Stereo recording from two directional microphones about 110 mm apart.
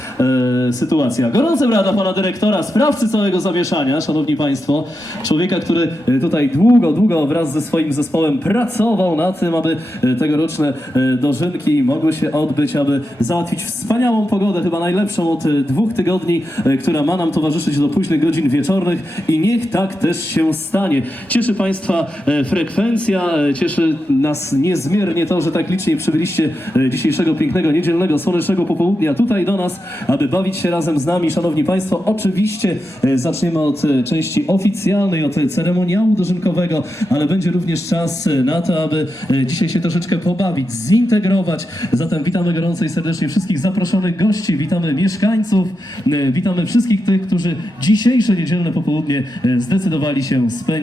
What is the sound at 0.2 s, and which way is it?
A man's voice, 30° left (ahead or behind).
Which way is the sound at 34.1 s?
25° left (ahead or behind).